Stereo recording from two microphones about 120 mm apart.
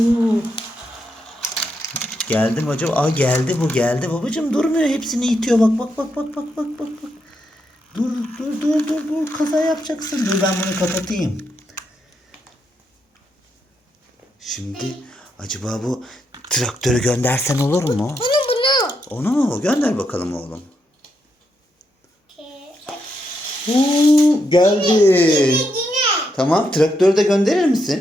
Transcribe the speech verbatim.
Geldi mi acaba? Aa geldi bu geldi. Babacığım durmuyor. Hepsini itiyor. Bak bak bak bak bak bak bak. Dur dur dur dur dur. Kaza yapacaksın. Dur ben bunu kapatayım. Şimdi acaba bu traktörü göndersen olur mu? Bunu bunu. Onu mu? Gönder bakalım oğlum. Oo, geldi. Tamam, traktörü de gönderir misin?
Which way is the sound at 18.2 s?
45° left (ahead or behind).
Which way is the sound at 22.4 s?
5° right (ahead or behind).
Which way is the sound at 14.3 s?
Centre (ahead or behind).